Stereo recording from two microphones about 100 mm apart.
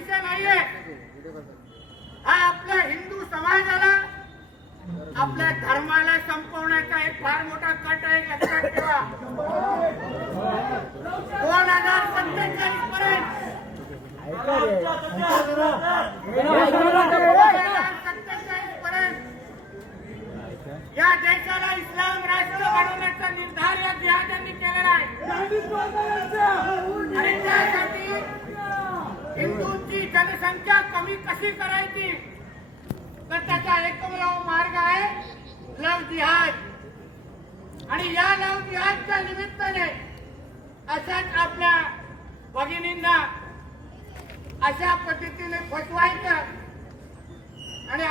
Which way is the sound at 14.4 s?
30° right (ahead or behind).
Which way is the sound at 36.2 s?
15° right (ahead or behind).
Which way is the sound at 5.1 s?
10° right (ahead or behind).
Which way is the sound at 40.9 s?
5° right (ahead or behind).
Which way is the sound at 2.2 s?
5° right (ahead or behind).